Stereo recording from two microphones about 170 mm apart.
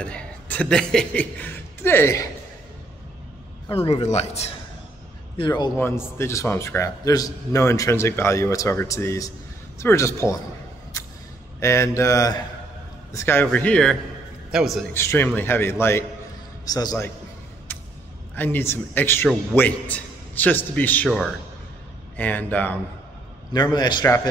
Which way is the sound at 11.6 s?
15° left (ahead or behind).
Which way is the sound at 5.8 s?
15° left (ahead or behind).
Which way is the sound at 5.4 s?
25° left (ahead or behind).